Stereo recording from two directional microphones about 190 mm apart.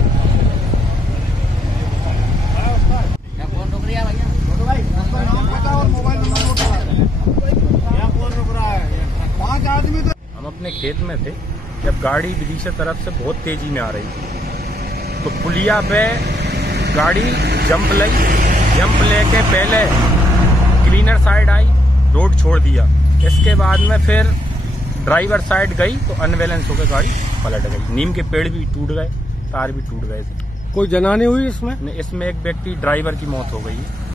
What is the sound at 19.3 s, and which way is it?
Speech, 5° left (ahead or behind).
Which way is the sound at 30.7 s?
5° left (ahead or behind).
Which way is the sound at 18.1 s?
45° right (ahead or behind).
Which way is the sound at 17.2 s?
60° right (ahead or behind).